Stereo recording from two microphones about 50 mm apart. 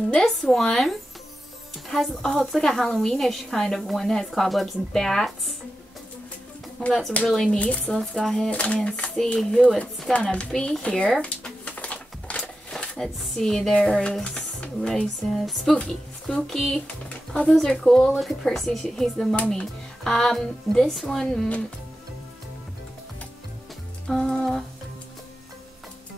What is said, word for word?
This one has, oh, it's like a Halloweenish kind of one. It has cobwebs and bats. Well, that's really neat. So let's go ahead and see who it's gonna be here. Let's see, there's, ready, Spooky. Spooky. Oh, those are cool. Look at Percy, he's the mummy. Um, this one, uh,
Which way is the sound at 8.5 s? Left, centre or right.
Left.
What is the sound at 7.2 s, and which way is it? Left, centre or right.
A child's voice, left.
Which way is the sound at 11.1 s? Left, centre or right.
Left.